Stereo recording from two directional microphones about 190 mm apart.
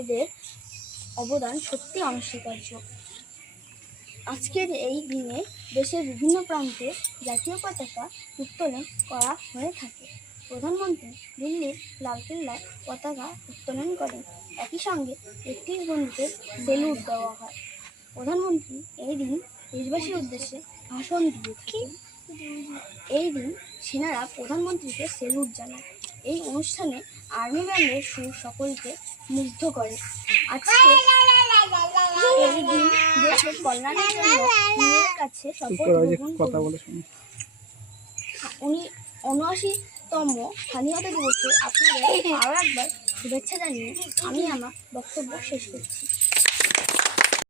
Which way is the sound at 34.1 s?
20° right (ahead or behind).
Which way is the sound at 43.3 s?
10° left (ahead or behind).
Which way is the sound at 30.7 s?
50° right (ahead or behind).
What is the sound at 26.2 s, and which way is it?
Speech, 5° left (ahead or behind).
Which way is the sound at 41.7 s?
20° right (ahead or behind).